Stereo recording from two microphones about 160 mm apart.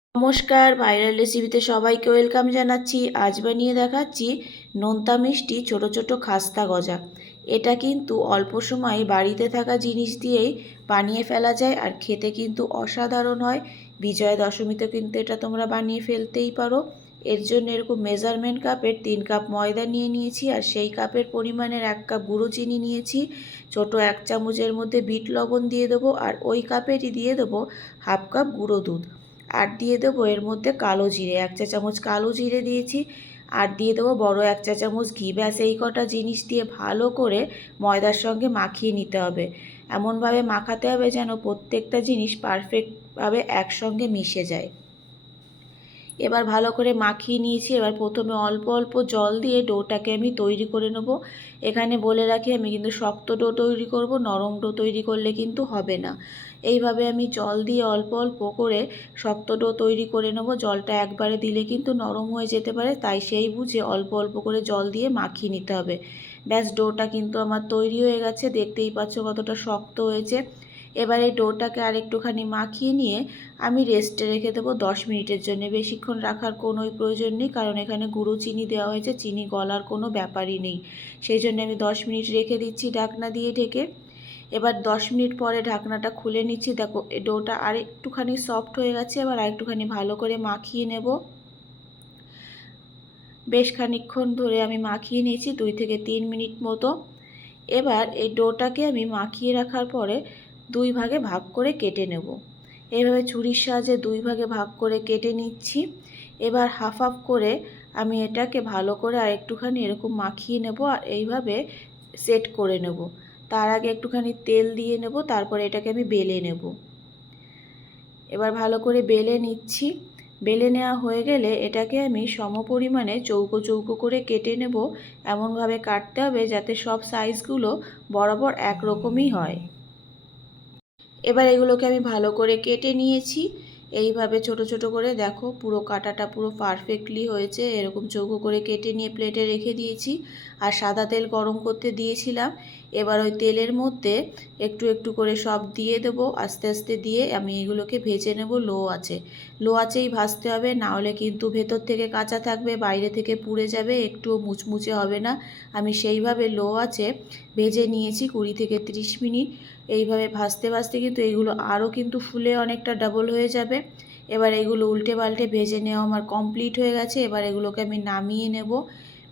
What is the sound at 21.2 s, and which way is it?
A woman's voice, 15° left (ahead or behind).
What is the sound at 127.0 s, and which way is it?
Speech, 10° left (ahead or behind).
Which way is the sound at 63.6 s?
10° left (ahead or behind).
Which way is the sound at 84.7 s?
15° left (ahead or behind).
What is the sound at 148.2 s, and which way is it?
A woman's voice, 20° left (ahead or behind).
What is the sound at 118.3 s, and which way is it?
A woman's voice, 15° left (ahead or behind).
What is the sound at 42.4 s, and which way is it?
Speech, 10° left (ahead or behind).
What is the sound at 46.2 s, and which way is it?
Speech, 20° left (ahead or behind).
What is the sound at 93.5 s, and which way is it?
A woman's voice, 15° left (ahead or behind).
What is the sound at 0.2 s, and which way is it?
Speech, 30° left (ahead or behind).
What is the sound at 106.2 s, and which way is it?
A woman's voice, 15° left (ahead or behind).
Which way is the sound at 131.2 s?
30° left (ahead or behind).